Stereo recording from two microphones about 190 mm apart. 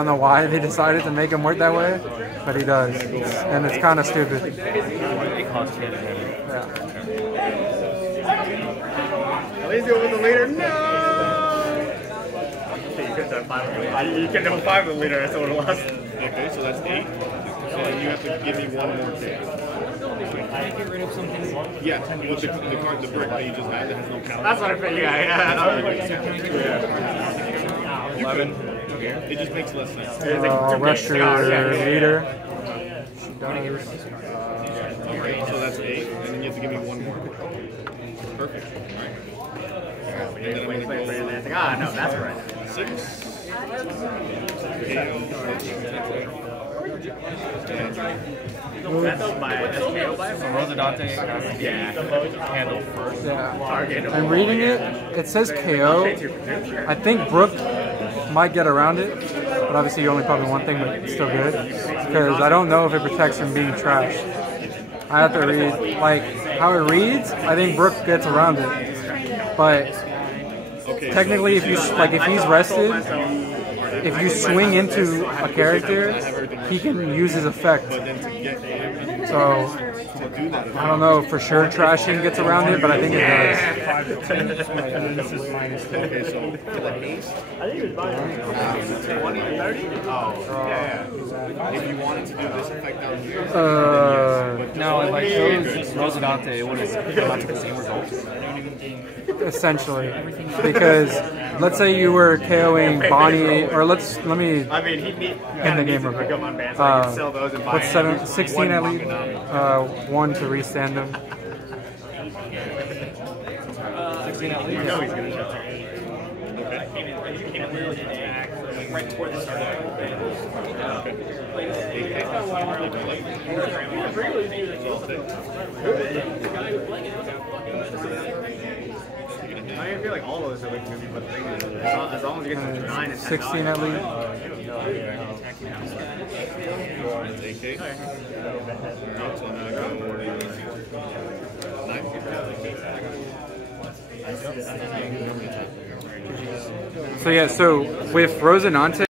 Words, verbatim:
I don't know why they decided to make him work that way, but he does, and it's kind of stupid. It costs him. Yeah. At least it was the leader. No. Okay, you could have done five of the leader. You could have done five of the leader. That's what it lost. Okay, so that's eight. So you have to give me one more thing. Can I get rid of something? Yeah, well, the, the card, the brick that you just had that has no counter. That's what I figured. Yeah, yeah. eleven. It just makes less sense. Uh, rush your leader. She does. Alright, so that's eight, and then you have to give me one more. Perfect. Alright. And then I'm going to go... Ah, no, that's right. Six. Rosadante handle first. Yeah. I'm reading it. It says K O. I think Brook might get around it, but obviously you only probably one thing, but it's still good. Because I don't know if it protects from being trashed. I have to read, like, how it reads, I think Brook gets around it. But technically, if you, like, if he's rested, if you swing into a character, he can use his effect. So, I don't know for sure trashing gets around it, but I think it does. Uh, no, like those Rosadante, it would have come out to the same result. Essentially, because let's say you were KOing Bonnie, or let's let me I mean, he need, end the game real quick. Uh, what's seven, sixteen at least? Uh, one to restand him. sixteen at least. Yeah. Right before the start. I feel like all of those are like movie, but as long as you get to nine and sixteen at least. So yeah, so with Rosadante.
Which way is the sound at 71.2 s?
15° right (ahead or behind).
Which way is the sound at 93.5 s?
10° right (ahead or behind).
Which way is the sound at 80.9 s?
20° right (ahead or behind).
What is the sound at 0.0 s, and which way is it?
Speech, 15° right (ahead or behind).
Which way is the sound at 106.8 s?
10° right (ahead or behind).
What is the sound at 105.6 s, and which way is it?
A man's voice, 15° right (ahead or behind).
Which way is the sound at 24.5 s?
Centre (ahead or behind).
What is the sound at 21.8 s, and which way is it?
Speech, 45° right (ahead or behind).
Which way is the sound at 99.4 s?
15° right (ahead or behind).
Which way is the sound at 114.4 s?
10° right (ahead or behind).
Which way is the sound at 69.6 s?
15° right (ahead or behind).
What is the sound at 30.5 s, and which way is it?
Speech, 20° right (ahead or behind).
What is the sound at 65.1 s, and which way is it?
Speech, 15° right (ahead or behind).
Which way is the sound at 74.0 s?
15° right (ahead or behind).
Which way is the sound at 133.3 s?
15° right (ahead or behind).